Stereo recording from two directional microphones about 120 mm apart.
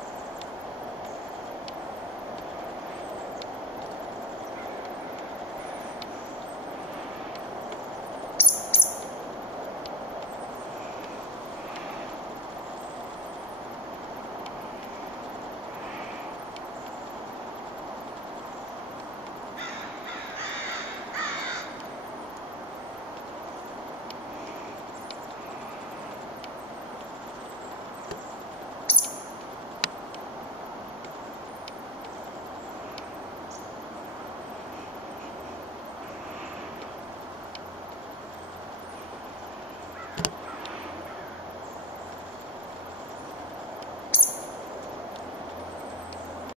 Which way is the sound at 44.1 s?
15° left (ahead or behind).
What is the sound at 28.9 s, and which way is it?
Bird, 15° left (ahead or behind).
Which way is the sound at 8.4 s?
20° left (ahead or behind).